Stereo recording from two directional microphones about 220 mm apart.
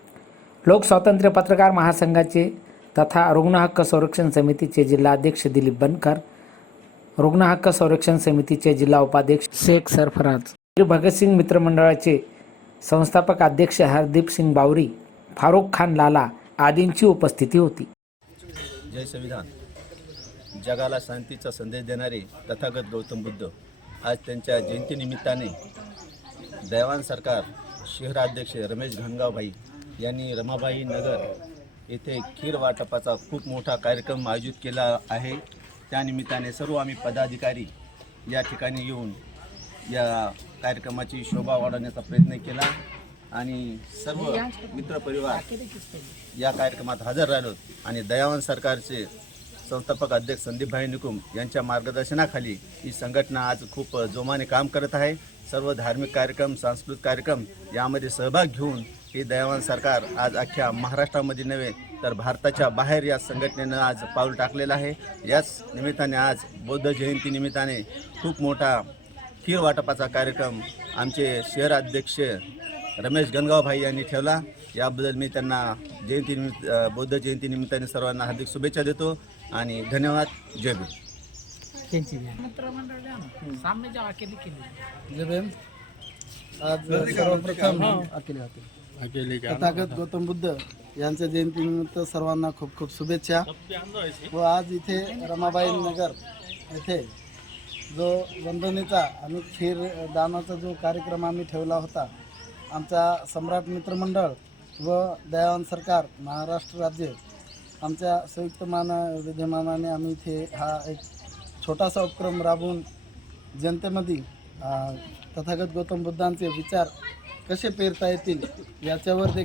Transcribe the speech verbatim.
लोकस्वातंत्र्य पत्रकार महासंघाचे तथा रुग्ण हक्क संरक्षण समितीचे जिल्हाध्यक्ष दिलीप बनकर, रुग्ण हक्क संरक्षण समितीचे जिल्हा उपाध्यक्ष शेख सरफराज, भगतसिंग मित्र मंडळाचे संस्थापक अध्यक्ष हरदीप सिंग बावरी, फारूक खान लाला आदींची उपस्थिती होती. जय संविधान. जगाला शांतीचा संदेश देणारे तथागत गौतम बुद्ध आज त्यांच्या जयंतीनिमित्ताने दैवान सरकार शहराध्यक्ष रमेश घनगावभाई यांनी रमाबाई नगर येथे खीर वाटपाचा खूप मोठा कार्यक्रम आयोजित केला आहे. त्यानिमित्ताने सर्व आम्ही पदाधिकारी या ठिकाणी येऊन या कार्यक्रमाची शोभा वाढवण्याचा प्रयत्न केला आणि सर्व मित्रपरिवार या कार्यक्रमात हजर राहिलो आणि दयावान सरकारचे संस्थापक अध्यक्ष संदीपभाई निकुम यांच्या मार्गदर्शनाखाली ही संघटना आज खूप जोमाने काम करत आहे. सर्व धार्मिक कार्यक्रम, सांस्कृतिक कार्यक्रम यामध्ये सहभाग घेऊन ही दयावान सरकार आज अख्ख्या महाराष्ट्रामध्ये नव्हे तर भारताच्या बाहेर या संघटनेनं आज पाऊल टाकलेलं आहे. याच निमित्ताने आज बौद्ध जयंती निमित्ताने खूप मोठा खीर वाटपाचा कार्यक्रम आमचे शहर अध्यक्ष रमेश घनगावभाई यांनी ठेवला. याबद्दल मी त्यांना जयंती निमित्त बौद्ध जयंती निमित्ताने सर्वांना हार्दिक शुभेच्छा देतो आणि धन्यवाद. जय भीम. आज सर्वप्रथम तथागत गौतम बुद्ध यांच्या जयंतीनिमित्त सर्वांना खूप खूप शुभेच्छा. व आज इथे रमाबाई नगर येथे जो वंदनेचा आणि खीर दानाचा जो कार्यक्रम आम्ही ठेवला होता, आमचा सम्राट मित्रमंडळ व दयावान सरकार महाराष्ट्र राज्य आमच्या संयुक्त मान विद्यमानाने आम्ही इथे हा एक छोटासा उपक्रम राबवून जनतेमध्ये तथागत गौतम बुद्धांचे विचार कसे पेरता येतील याच्यावर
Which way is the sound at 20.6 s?
10° right (ahead or behind).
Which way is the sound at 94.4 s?
10° right (ahead or behind).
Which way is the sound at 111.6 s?
10° right (ahead or behind).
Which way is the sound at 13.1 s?
5° right (ahead or behind).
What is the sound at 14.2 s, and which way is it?
Speech, 10° left (ahead or behind).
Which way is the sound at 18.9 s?
10° right (ahead or behind).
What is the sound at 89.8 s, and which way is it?
A man's voice, 10° right (ahead or behind).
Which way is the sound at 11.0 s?
10° left (ahead or behind).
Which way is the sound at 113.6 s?
15° right (ahead or behind).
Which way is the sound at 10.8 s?
Centre (ahead or behind).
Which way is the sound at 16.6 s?
15° left (ahead or behind).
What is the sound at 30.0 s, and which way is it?
A man's voice, 25° right (ahead or behind).